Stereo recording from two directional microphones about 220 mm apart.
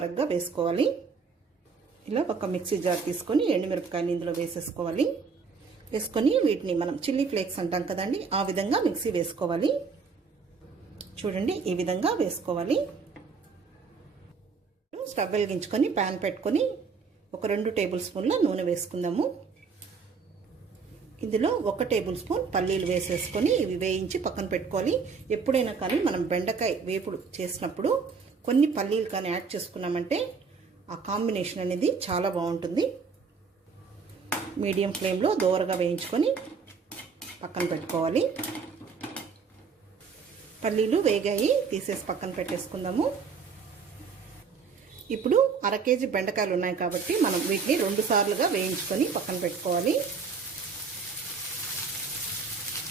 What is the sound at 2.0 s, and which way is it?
A woman's voice, 25° right (ahead or behind).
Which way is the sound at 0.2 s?
25° right (ahead or behind).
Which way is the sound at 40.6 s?
30° right (ahead or behind).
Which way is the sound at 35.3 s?
25° right (ahead or behind).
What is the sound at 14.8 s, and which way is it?
A woman's voice, 30° right (ahead or behind).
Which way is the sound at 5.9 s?
25° right (ahead or behind).